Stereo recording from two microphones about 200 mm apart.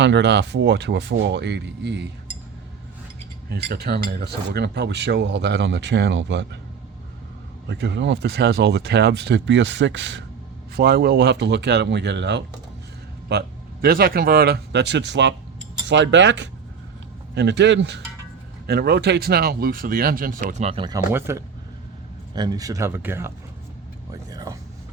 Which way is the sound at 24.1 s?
15° right (ahead or behind).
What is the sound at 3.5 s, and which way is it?
Cutlery, 55° right (ahead or behind).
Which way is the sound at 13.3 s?
55° right (ahead or behind).